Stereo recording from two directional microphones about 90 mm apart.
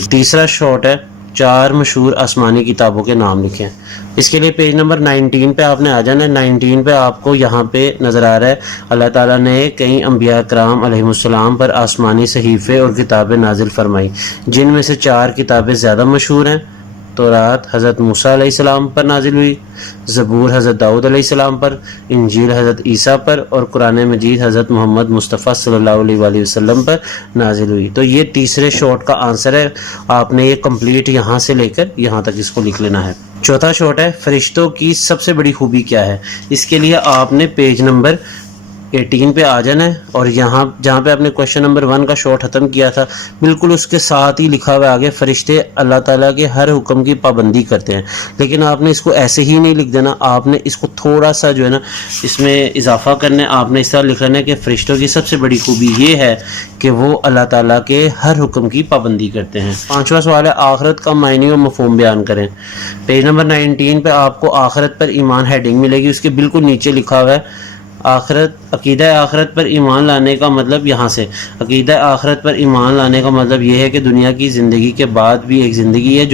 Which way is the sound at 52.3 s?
20° left (ahead or behind).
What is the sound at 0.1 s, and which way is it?
Speech, 40° left (ahead or behind).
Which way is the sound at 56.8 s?
35° left (ahead or behind).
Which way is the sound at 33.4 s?
40° left (ahead or behind).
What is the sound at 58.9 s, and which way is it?
Speech, 15° left (ahead or behind).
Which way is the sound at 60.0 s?
40° left (ahead or behind).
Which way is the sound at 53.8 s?
25° left (ahead or behind).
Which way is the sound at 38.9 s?
30° left (ahead or behind).